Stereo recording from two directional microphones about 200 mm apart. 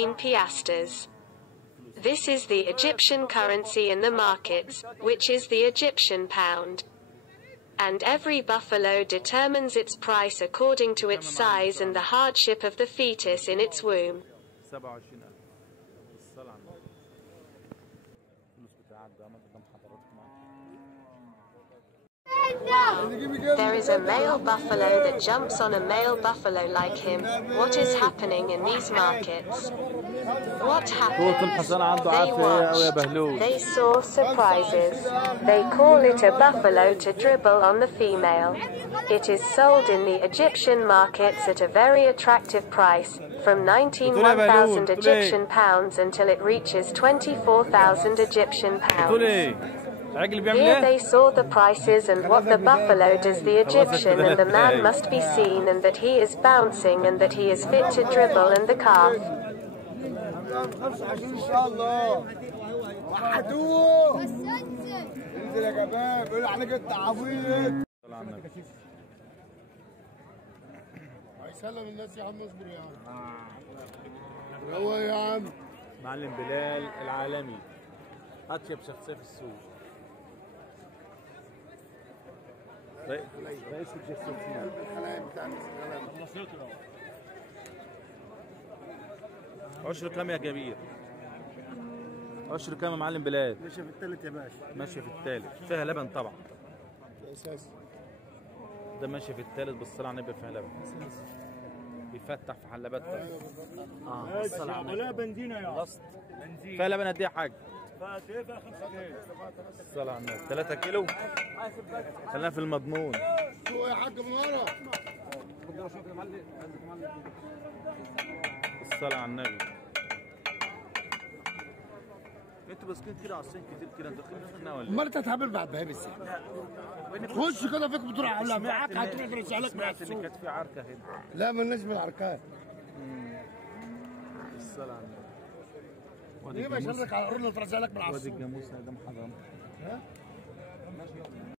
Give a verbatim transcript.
piastres. This is the Egyptian currency in the markets, which is the Egyptian pound. And every buffalo determines its price according to its size and the hardship of the fetus in its womb. There is a male buffalo that jumps on a male buffalo like him. What is happening in these markets? What happened? They watched. They saw surprises. They call it a buffalo to dribble on the female. It is sold in the Egyptian markets at a very attractive price, from ninety-one thousand Egyptian pounds until it reaches twenty-four thousand Egyptian pounds. Here they saw the prices and what the buffalo does the Egyptian, and the man must be seen, and that he is bouncing, and that he is fit to dribble, and the calf. معلم بلال العالمي أطيب شخصية في السوق. رئيس الجساسين. عشر كام يا كبير؟ عشر كام يا معلم بلال؟ ماشية في الثالث يا باشا. ماشية في الثالث، فيها لبن طبعا. أساسي. ده ماشية في الثالث بالصلاة على النبي، فيها لبن. بيفتح في حلبات. اه بالصلاة على النبي. ولا بنزينة يا غصت. فيها لبن قد ايه يا حاج؟ فيها خمسة كيلو. الصلاة على النبي. ثلاثة كيلو؟ خلينا في المضمون. شو يا حاج من ورا؟ الصلاة على النبي. انتوا ماسكين كده عصين كتير كده، انتوا داخلين ولا ايه؟ امال انت هتعمل بعد بهاب ازاي؟ خش كده فيك بتروح على معاك هتروح ترجع لك مع السوق. سمعت ان كانت في عركه هنا. لا مالناش بالعركات. الصلاة على النبي. ليه ما يشرك على القرن ترجع لك من العصور؟ وادي الجاموس يا جماعه حضرتك. ها؟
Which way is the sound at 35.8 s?
40° left (ahead or behind).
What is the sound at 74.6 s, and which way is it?
Speech, 55° right (ahead or behind).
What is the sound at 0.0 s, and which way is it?
A woman's voice, 50° left (ahead or behind).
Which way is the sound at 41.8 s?
90° left.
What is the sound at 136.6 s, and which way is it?
A man's voice, 55° left (ahead or behind).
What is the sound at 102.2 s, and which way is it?
A man's voice, centre (ahead or behind).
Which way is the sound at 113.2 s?
60° right (ahead or behind).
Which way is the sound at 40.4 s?
40° left (ahead or behind).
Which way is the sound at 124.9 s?
30° right (ahead or behind).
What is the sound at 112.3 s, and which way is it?
A man's voice, centre (ahead or behind).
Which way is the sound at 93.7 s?
10° right (ahead or behind).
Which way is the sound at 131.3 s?
50° right (ahead or behind).